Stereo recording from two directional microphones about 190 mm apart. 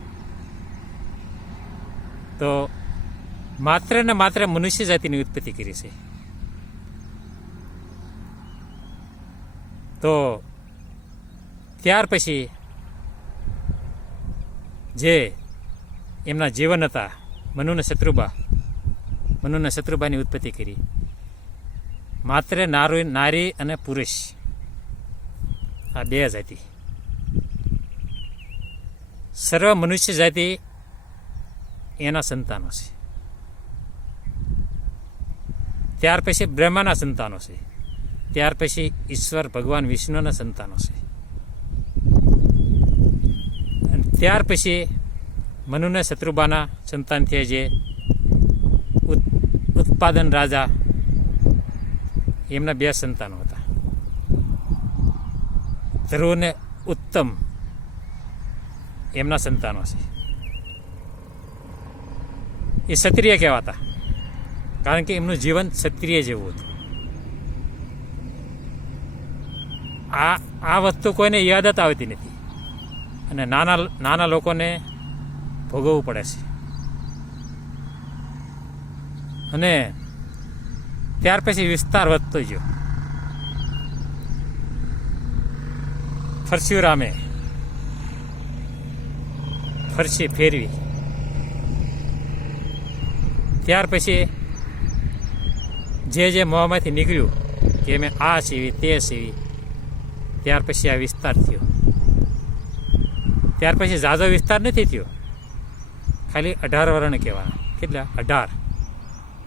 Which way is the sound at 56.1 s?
Centre (ahead or behind).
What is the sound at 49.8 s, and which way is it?
Speech, 5° left (ahead or behind).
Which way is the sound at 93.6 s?
Centre (ahead or behind).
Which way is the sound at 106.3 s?
5° left (ahead or behind).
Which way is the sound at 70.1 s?
5° left (ahead or behind).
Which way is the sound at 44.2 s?
Centre (ahead or behind).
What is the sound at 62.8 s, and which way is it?
Speech, 5° left (ahead or behind).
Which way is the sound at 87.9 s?
30° right (ahead or behind).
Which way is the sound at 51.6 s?
50° right (ahead or behind).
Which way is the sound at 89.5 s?
40° right (ahead or behind).